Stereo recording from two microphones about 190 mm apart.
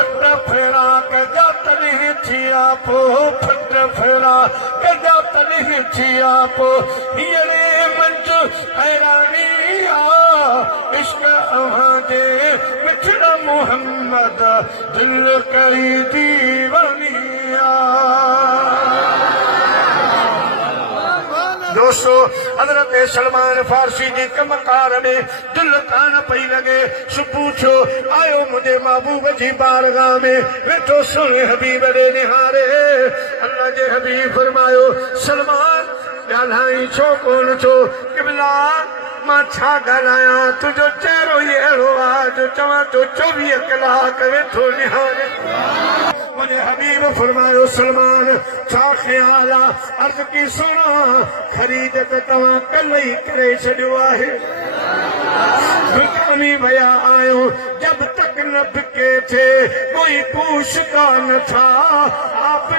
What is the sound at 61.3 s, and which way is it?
Speech, 45° left (ahead or behind).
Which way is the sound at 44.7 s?
60° right (ahead or behind).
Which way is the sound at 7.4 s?
35° left (ahead or behind).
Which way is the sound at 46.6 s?
40° left (ahead or behind).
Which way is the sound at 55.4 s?
50° left (ahead or behind).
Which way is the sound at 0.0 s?
35° left (ahead or behind).